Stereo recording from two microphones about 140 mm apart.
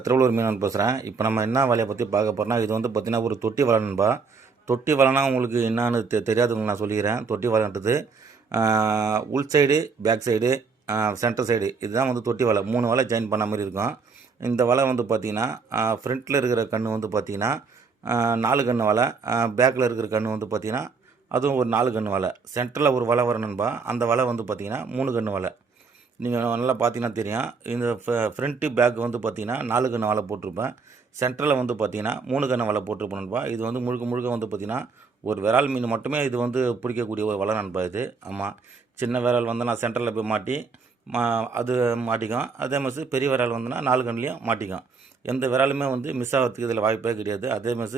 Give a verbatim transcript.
திருவள்ளூர் மீனவன் பேசுகிறேன். இப்போ நம்ம என்ன வலையை பற்றி பார்க்க போகிறோம்னா, இது வந்து பார்த்திங்கன்னா ஒரு தொட்டி வலை நண்பா. தொட்டி வலைனா உங்களுக்கு என்னான்னு தெ தெரியாதுங்க நான் சொல்லிக்கிறேன். தொட்டி வலைன்றது உள் side, back side, centre side, இதுதான் வந்து தொட்டி வலை. மூணு வலை ஜாயின் பண்ண மாதிரி இருக்கும். இந்த வலை வந்து பார்த்திங்கன்னா ஃப்ரண்ட்டில் இருக்கிற கன்று வந்து பார்த்திங்கன்னா நாலு கன்று வலை, பேக்கில் இருக்கிற கன்று வந்து பார்த்திங்கன்னா அதுவும் ஒரு நாலு கன்று வலை, சென்டரில் ஒரு வலை வர நண்பா. அந்த வலை வந்து பார்த்திங்கன்னா மூணு கன்று வலை. நீங்கள் நல்லா பார்த்தீங்கன்னா தெரியும். இந்த ஃப்ரண்ட்டு பேக் வந்து பார்த்திங்கன்னா நாலு கன்று வலை போட்டிருப்பேன். சென்டரில் வந்து பார்த்திங்கன்னா மூணு கன்று வலை போட்டிருப்பேன் நண்பா. இது வந்து முழுக்க முழுக்க வந்து பார்த்திங்கன்னா ஒரு விரால் மீன் மட்டுமே இது வந்து பிடிக்கக்கூடிய ஒரு வலை நண்பா இது. ஆமாம், சின்ன விரால் வந்து நான் சென்டரில் போய் மாட்டி மா அது மாட்டிக்கும். அதே மாதிரி பெரிய விரால் வந்துன்னா நாலு கன்றுலையும் மாட்டிக்கும். எந்த விராலுமே வந்து மிஸ் ஆகிறதுக்கு இதில் வாய்ப்பே கிடையாது. அதே மாதிரி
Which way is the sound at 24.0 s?
15° right (ahead or behind).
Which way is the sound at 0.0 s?
20° right (ahead or behind).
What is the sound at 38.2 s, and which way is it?
Speech, 5° right (ahead or behind).